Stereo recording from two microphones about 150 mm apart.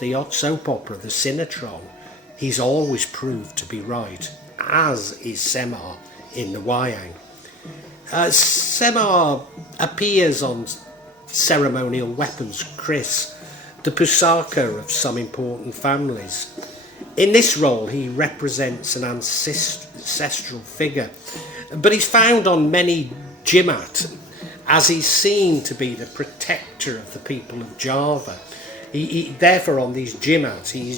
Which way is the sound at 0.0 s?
55° left (ahead or behind).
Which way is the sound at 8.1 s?
60° left (ahead or behind).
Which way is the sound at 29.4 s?
70° left (ahead or behind).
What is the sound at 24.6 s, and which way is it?
Speech, 65° left (ahead or behind).